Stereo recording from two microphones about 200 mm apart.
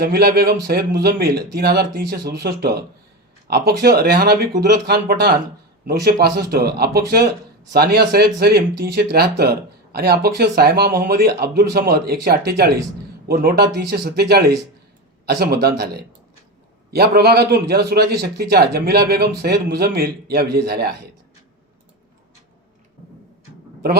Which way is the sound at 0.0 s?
50° right (ahead or behind).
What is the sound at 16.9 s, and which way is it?
A man's voice, 55° right (ahead or behind).